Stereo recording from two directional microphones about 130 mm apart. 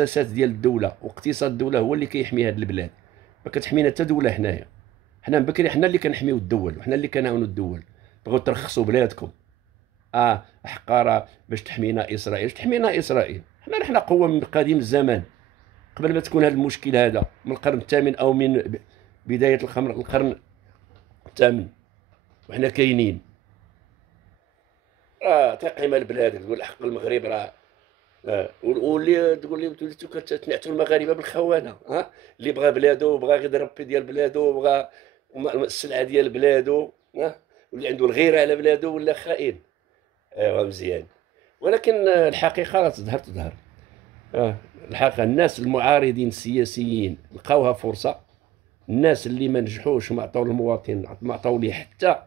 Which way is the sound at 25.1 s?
20° right (ahead or behind).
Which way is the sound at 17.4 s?
15° right (ahead or behind).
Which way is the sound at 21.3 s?
20° right (ahead or behind).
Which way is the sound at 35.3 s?
20° right (ahead or behind).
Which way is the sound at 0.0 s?
20° right (ahead or behind).